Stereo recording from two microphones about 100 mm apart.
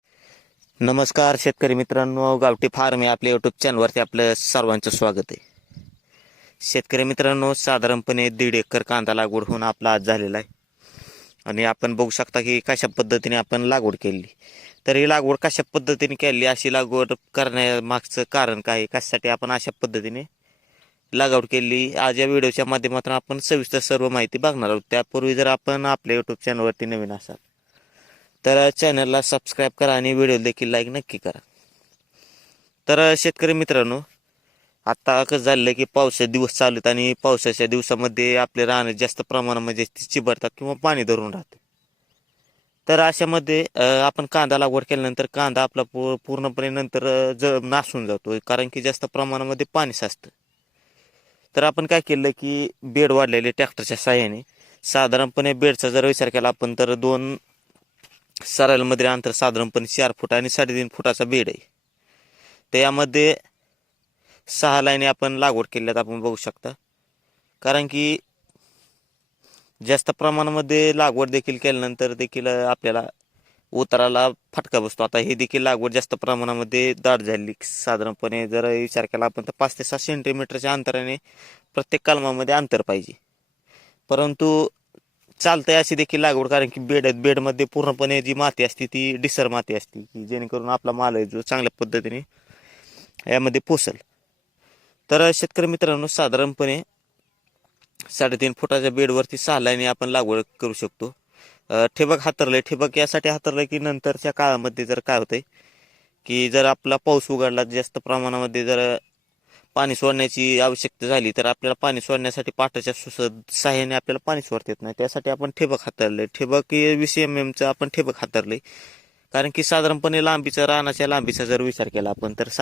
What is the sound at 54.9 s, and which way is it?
Speech, 10° left (ahead or behind).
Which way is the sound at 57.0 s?
10° right (ahead or behind).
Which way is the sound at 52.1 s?
25° right (ahead or behind).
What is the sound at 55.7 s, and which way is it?
Speech, 5° left (ahead or behind).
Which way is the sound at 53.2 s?
Centre (ahead or behind).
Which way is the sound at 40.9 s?
25° right (ahead or behind).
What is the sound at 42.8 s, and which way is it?
A man's voice, 25° right (ahead or behind).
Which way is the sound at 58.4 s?
Centre (ahead or behind).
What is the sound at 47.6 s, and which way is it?
Speech, centre (ahead or behind).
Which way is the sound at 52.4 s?
40° right (ahead or behind).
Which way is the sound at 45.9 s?
10° right (ahead or behind).